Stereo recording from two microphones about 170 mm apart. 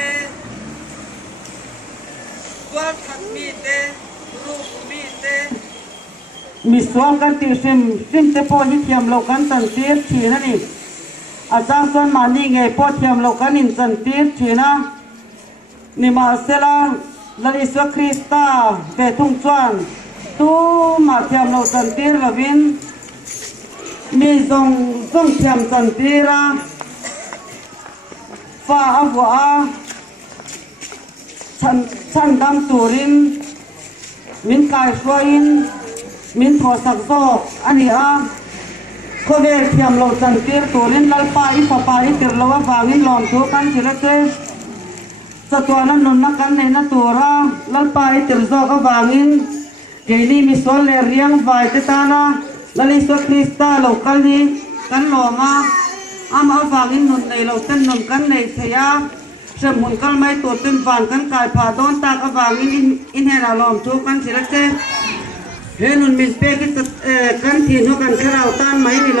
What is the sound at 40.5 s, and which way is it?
Speech, 35° left (ahead or behind).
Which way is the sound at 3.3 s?
5° right (ahead or behind).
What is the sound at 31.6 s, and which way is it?
Speech, 35° left (ahead or behind).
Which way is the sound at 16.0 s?
30° left (ahead or behind).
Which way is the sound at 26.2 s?
30° left (ahead or behind).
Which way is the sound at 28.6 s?
35° left (ahead or behind).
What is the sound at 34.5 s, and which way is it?
Speech, 40° left (ahead or behind).